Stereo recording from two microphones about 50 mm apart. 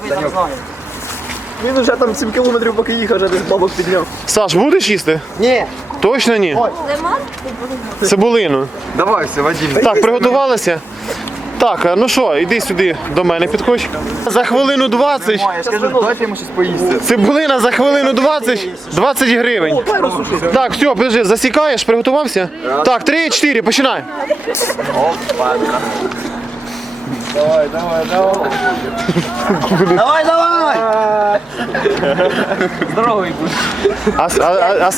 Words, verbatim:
Не знаю. Він уже там сім кілометрів поки їхав, вже десь бабок підняв. Саш, будеш їсти? Ні. Точно ні? Лимон? Цибулину. Давай все, Вадим. Так, приготувалися? Так, ну що, іди сюди до мене підходь. За хвилину двадцять. Я скажу, давайте йому щось поїсти. Цибулина за хвилину двадцять, двадцять гривень. Так, все, подожди, засікаєш, приготувався? Так, три, чотири, починай. Давай, давай, давай. Давай, давай. Здоровий будь. А, а, а,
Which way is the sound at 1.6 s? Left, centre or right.
Left.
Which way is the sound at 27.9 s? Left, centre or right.
Centre.